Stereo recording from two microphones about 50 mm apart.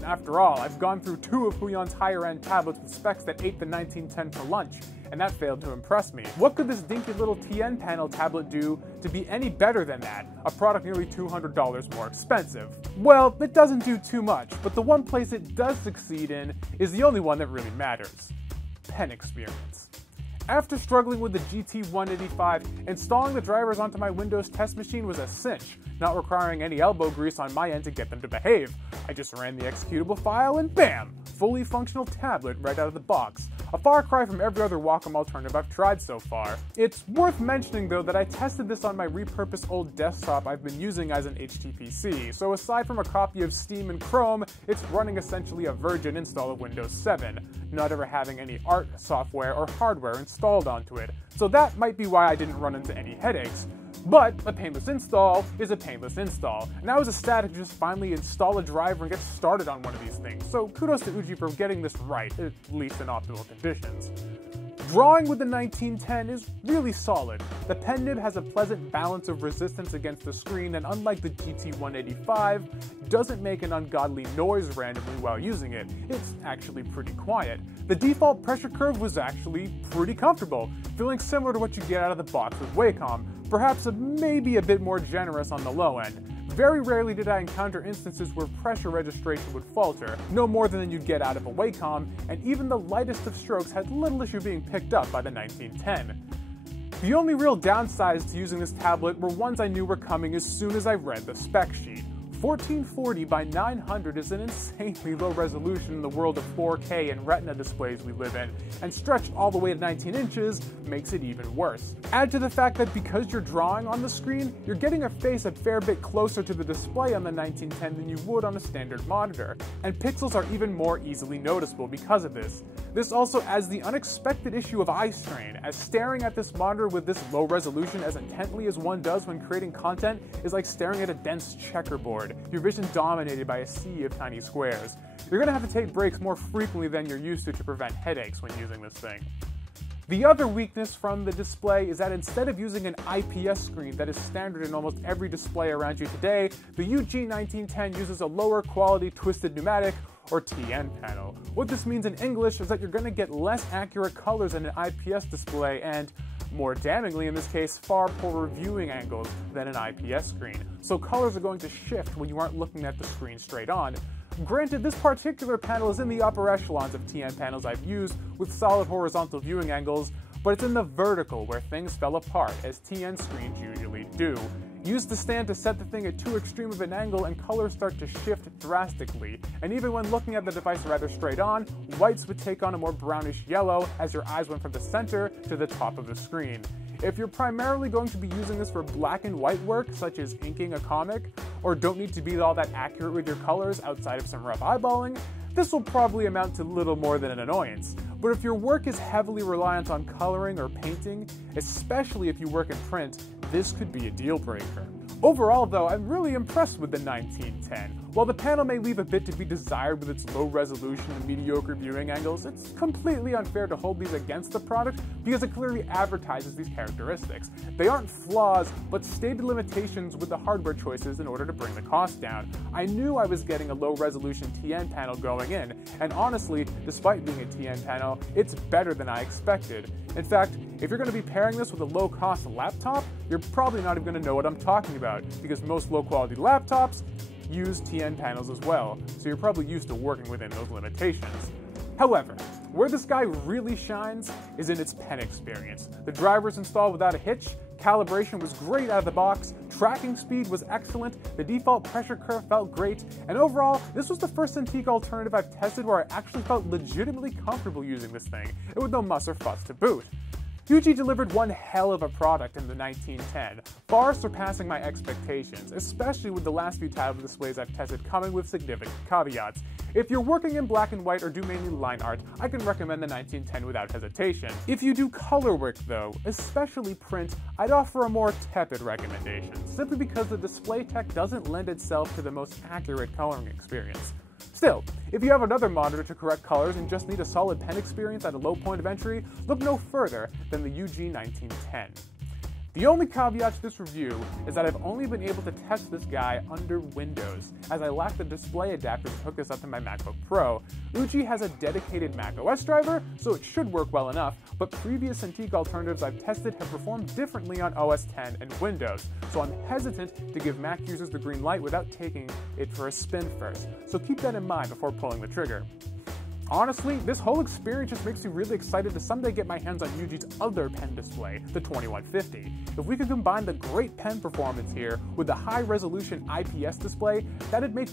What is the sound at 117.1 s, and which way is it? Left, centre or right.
Speech, left.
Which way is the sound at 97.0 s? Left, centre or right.
Left.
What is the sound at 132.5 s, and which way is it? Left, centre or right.
Speech, left.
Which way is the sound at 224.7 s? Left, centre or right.
Left.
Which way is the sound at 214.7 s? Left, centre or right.
Left.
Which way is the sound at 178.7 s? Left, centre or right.
Left.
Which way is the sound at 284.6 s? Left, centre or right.
Left.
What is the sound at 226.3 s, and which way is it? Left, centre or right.
Speech, left.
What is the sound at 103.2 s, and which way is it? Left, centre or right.
Speech, left.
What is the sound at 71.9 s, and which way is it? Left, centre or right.
Speech, left.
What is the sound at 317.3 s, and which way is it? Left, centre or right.
Speech, left.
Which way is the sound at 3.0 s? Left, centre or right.
Left.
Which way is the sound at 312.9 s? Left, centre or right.
Left.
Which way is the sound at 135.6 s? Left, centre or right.
Left.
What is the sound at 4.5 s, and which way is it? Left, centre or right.
Speech, left.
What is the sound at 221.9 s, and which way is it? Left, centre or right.
Speech, left.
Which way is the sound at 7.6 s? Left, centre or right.
Left.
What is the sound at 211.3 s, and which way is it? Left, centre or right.
Speech, left.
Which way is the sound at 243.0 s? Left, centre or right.
Left.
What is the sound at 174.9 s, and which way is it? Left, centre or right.
Speech, left.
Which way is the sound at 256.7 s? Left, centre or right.
Left.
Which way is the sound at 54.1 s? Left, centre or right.
Centre.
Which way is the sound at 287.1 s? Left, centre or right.
Left.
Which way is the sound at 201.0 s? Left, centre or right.
Left.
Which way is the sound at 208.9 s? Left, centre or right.
Left.